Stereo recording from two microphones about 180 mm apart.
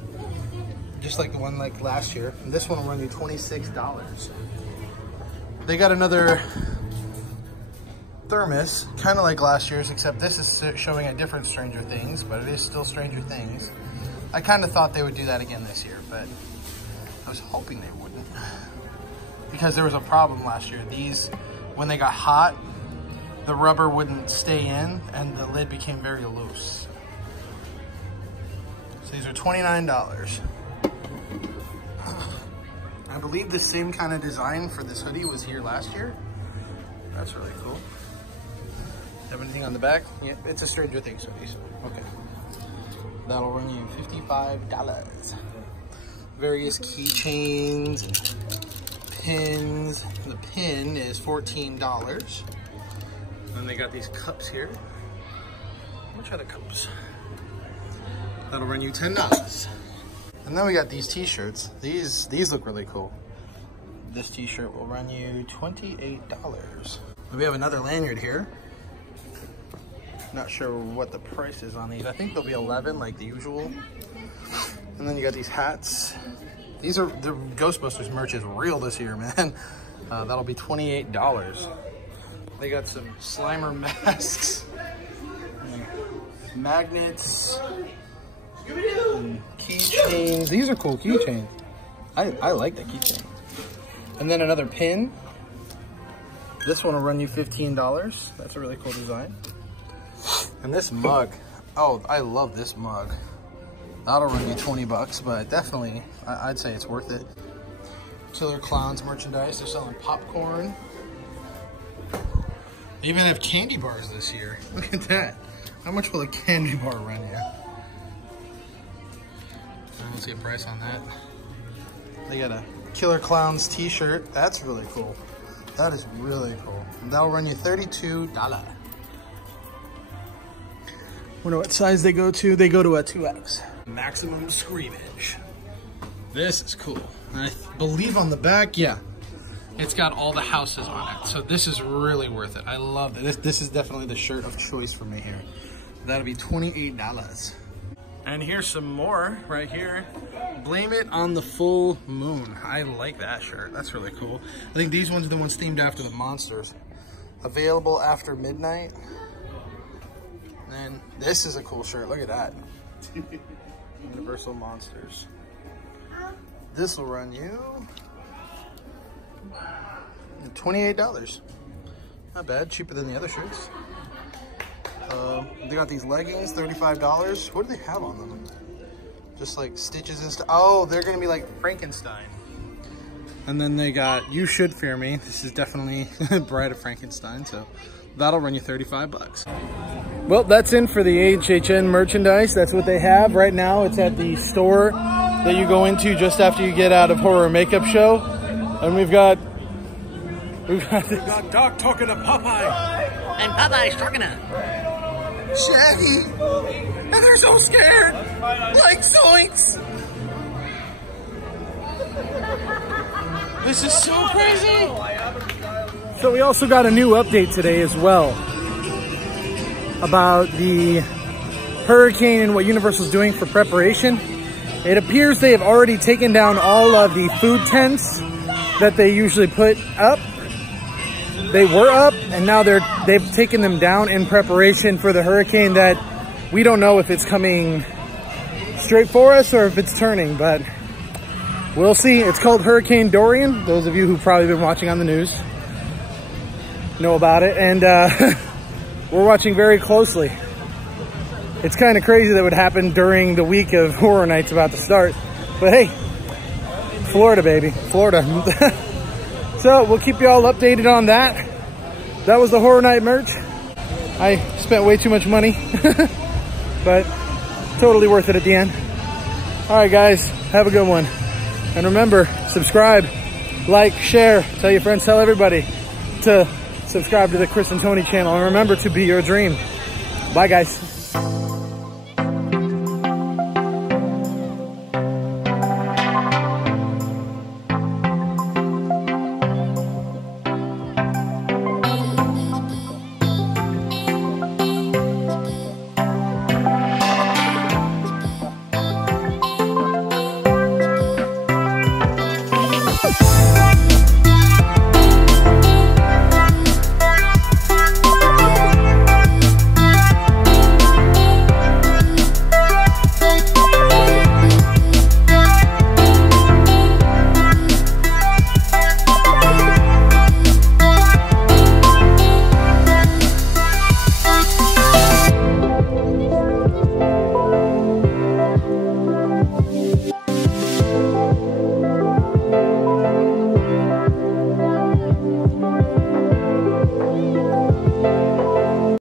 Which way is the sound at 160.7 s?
25° left (ahead or behind).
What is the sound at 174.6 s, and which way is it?
Music, 65° left (ahead or behind).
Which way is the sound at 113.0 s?
35° left (ahead or behind).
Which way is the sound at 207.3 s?
10° right (ahead or behind).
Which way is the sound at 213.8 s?
Centre (ahead or behind).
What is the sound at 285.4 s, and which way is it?
Music, centre (ahead or behind).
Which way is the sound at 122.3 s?
15° left (ahead or behind).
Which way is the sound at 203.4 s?
10° left (ahead or behind).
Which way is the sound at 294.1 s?
Centre (ahead or behind).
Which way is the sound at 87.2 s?
15° left (ahead or behind).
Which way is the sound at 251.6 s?
15° right (ahead or behind).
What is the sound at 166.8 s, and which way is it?
Speech, 15° left (ahead or behind).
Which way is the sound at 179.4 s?
20° left (ahead or behind).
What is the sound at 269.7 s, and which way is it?
Speech, 10° right (ahead or behind).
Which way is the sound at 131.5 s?
Centre (ahead or behind).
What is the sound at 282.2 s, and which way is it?
Music, centre (ahead or behind).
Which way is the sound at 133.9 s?
15° left (ahead or behind).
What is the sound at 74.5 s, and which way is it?
A man's voice, 20° left (ahead or behind).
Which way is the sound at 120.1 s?
25° left (ahead or behind).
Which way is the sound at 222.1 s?
10° right (ahead or behind).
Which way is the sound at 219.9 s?
15° right (ahead or behind).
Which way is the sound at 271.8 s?
5° right (ahead or behind).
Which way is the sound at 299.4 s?
Centre (ahead or behind).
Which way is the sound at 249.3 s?
10° right (ahead or behind).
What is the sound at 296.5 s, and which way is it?
Music, centre (ahead or behind).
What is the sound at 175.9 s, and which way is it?
Speech, 15° left (ahead or behind).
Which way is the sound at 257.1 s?
10° right (ahead or behind).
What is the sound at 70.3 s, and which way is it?
Speech, 15° left (ahead or behind).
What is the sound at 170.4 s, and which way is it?
A man's voice, 20° left (ahead or behind).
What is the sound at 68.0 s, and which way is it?
Speech, 80° left.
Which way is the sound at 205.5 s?
20° right (ahead or behind).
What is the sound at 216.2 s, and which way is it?
Speech, 15° right (ahead or behind).